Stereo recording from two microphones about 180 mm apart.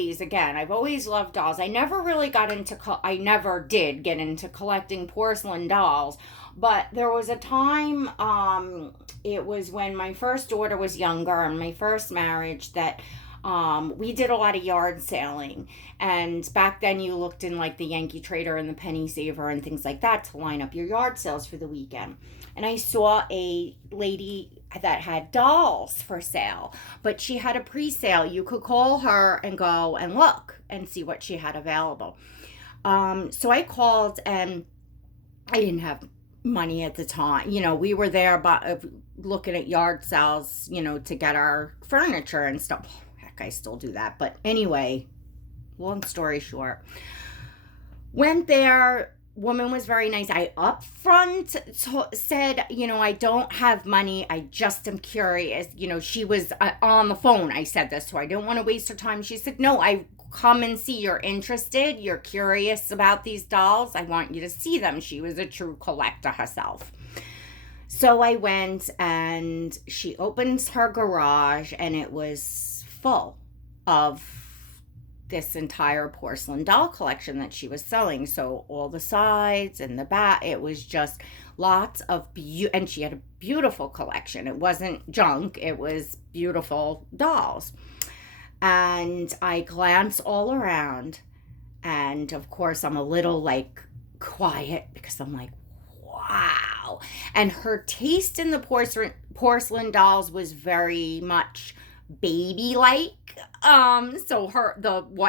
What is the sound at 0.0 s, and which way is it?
Speech, 40° left (ahead or behind).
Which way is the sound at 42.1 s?
50° left (ahead or behind).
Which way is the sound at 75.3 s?
50° left (ahead or behind).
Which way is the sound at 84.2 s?
50° left (ahead or behind).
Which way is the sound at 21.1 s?
35° left (ahead or behind).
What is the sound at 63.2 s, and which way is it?
Speech, 50° left (ahead or behind).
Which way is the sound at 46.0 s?
50° left (ahead or behind).